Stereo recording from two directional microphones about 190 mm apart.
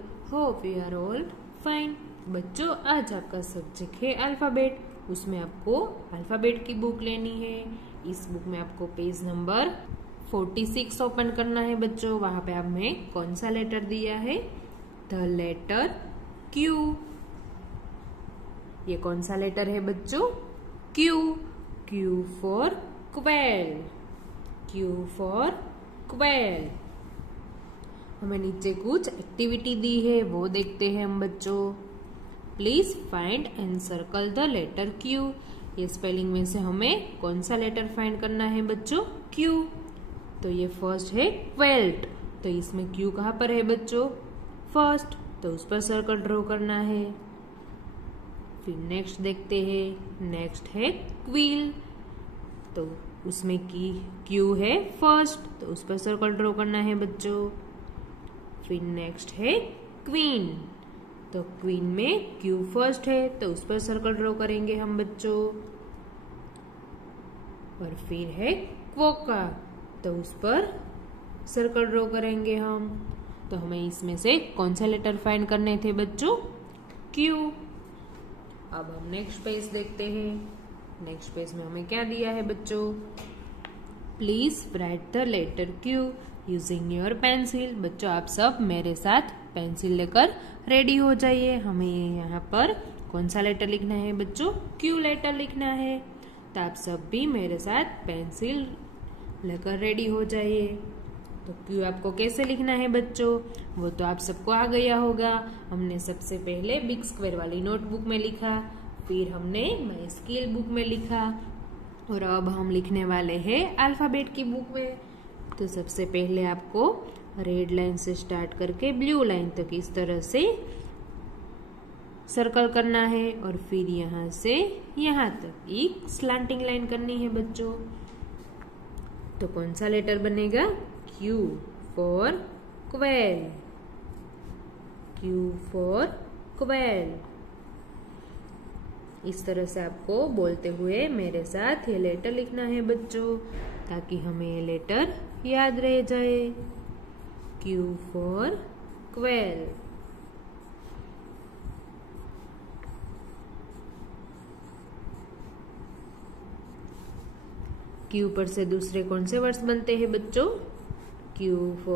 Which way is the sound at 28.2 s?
20° right (ahead or behind).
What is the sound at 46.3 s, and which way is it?
Speech, 30° right (ahead or behind).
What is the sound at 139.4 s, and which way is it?
A woman's voice, 55° right (ahead or behind).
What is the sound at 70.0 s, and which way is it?
A woman's voice, 45° right (ahead or behind).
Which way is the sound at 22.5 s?
30° right (ahead or behind).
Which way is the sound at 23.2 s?
30° right (ahead or behind).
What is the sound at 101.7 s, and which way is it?
A woman's voice, 40° right (ahead or behind).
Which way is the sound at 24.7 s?
30° right (ahead or behind).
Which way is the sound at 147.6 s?
50° right (ahead or behind).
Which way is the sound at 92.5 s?
35° right (ahead or behind).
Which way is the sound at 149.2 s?
50° right (ahead or behind).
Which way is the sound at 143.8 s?
40° right (ahead or behind).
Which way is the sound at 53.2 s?
35° right (ahead or behind).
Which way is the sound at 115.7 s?
40° right (ahead or behind).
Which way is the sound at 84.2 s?
25° right (ahead or behind).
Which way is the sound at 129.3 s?
50° right (ahead or behind).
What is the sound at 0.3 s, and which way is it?
A woman's voice, 45° right (ahead or behind).